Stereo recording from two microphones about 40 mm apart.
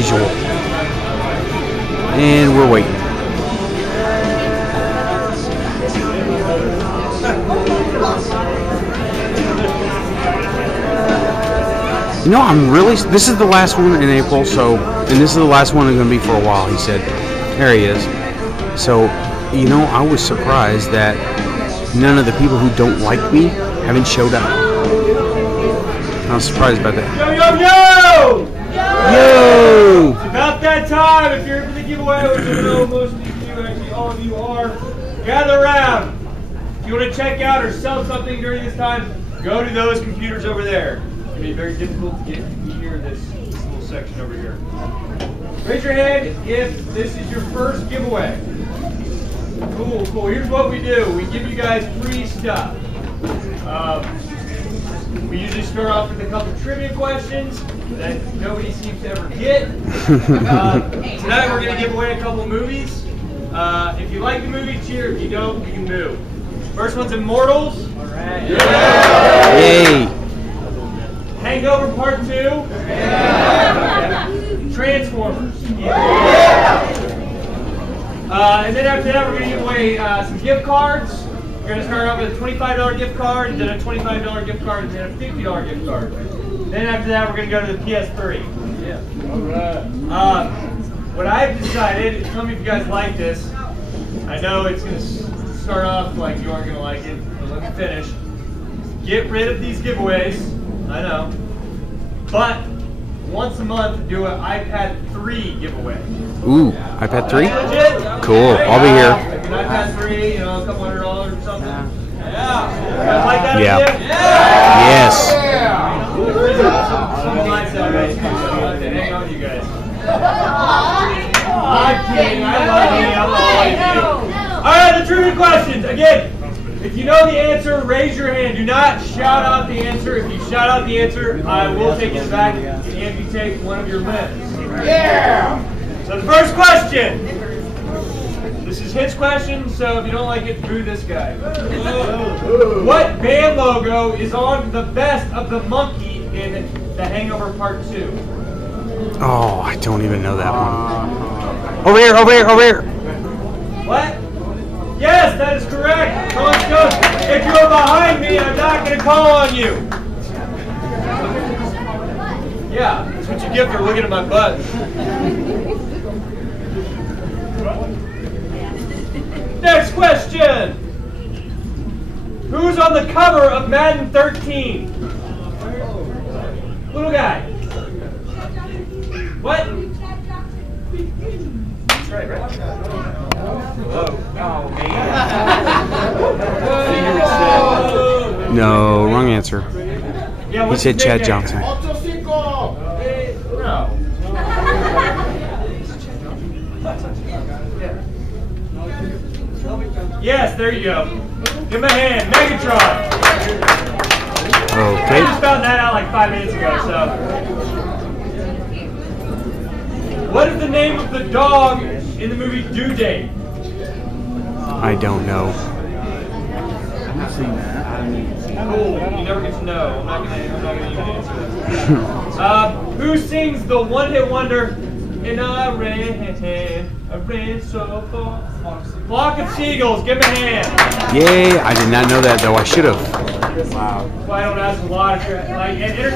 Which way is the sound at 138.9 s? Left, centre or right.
Centre.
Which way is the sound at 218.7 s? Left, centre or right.
Centre.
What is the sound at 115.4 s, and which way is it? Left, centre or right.
Speech, right.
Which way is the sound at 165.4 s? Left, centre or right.
Right.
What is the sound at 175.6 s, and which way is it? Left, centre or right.
Vehicle, centre.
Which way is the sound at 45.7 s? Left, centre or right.
Centre.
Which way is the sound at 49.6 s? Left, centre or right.
Centre.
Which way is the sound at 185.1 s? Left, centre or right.
Centre.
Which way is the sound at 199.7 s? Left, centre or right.
Centre.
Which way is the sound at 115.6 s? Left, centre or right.
Centre.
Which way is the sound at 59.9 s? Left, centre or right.
Centre.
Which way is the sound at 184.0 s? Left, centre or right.
Right.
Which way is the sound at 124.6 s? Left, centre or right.
Centre.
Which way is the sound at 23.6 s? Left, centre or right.
Centre.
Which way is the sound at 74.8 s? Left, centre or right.
Centre.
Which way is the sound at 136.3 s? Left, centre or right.
Centre.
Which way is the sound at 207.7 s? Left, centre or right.
Centre.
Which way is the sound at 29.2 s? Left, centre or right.
Centre.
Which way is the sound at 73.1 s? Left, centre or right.
Centre.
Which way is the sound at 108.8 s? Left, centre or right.
Centre.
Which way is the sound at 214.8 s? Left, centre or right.
Centre.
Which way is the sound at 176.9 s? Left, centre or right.
Centre.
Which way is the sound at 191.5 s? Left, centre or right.
Right.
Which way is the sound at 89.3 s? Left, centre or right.
Right.